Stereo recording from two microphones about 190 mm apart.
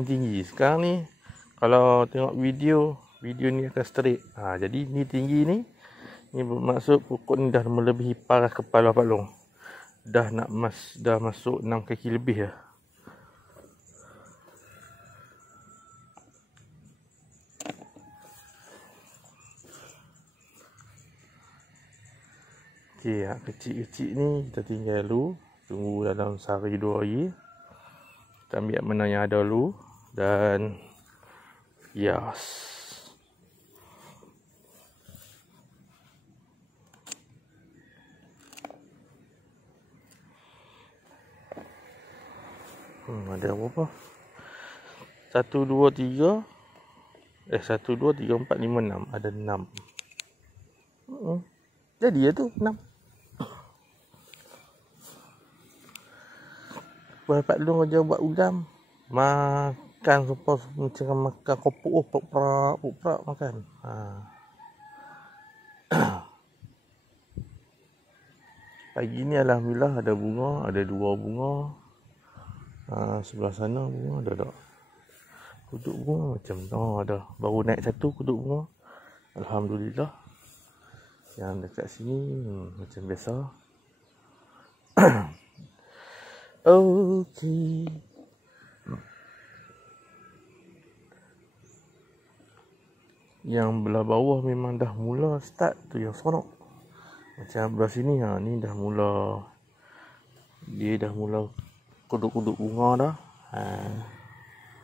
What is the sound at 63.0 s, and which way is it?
Speech, 20° right (ahead or behind).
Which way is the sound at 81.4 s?
15° right (ahead or behind).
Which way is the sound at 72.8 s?
30° right (ahead or behind).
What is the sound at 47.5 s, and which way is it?
Speech, centre (ahead or behind).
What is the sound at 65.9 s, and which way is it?
Throat clearing, 25° right (ahead or behind).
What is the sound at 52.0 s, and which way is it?
A man's voice, 20° right (ahead or behind).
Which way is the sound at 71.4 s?
Centre (ahead or behind).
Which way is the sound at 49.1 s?
20° right (ahead or behind).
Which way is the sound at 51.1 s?
15° right (ahead or behind).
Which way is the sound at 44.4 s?
5° right (ahead or behind).